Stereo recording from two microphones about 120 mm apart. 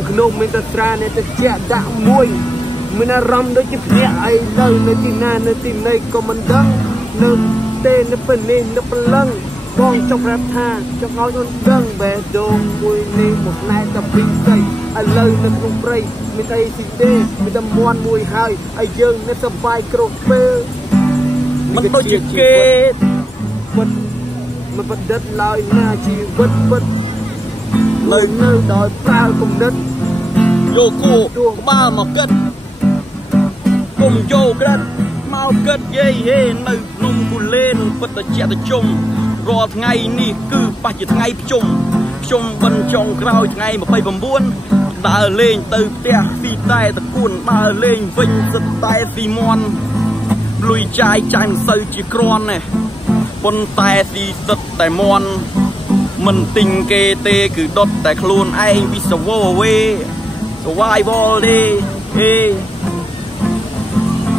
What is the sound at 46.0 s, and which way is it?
Speech, 20° left (ahead or behind).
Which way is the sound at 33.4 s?
5° left (ahead or behind).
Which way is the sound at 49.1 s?
10° left (ahead or behind).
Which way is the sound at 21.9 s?
15° left (ahead or behind).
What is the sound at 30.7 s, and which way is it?
Speech, 40° left (ahead or behind).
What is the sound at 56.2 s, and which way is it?
Music, 5° left (ahead or behind).